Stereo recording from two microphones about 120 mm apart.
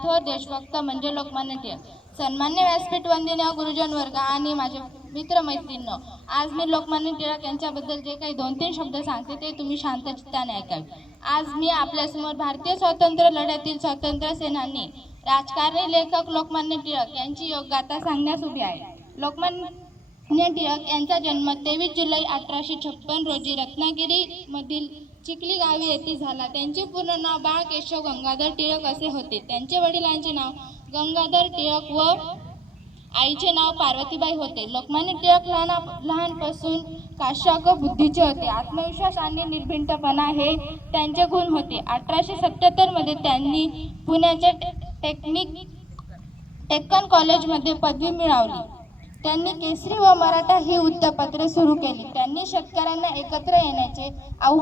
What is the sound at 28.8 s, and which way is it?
A woman's voice, 90° right.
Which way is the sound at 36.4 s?
35° right (ahead or behind).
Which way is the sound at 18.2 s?
15° right (ahead or behind).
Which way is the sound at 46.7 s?
10° left (ahead or behind).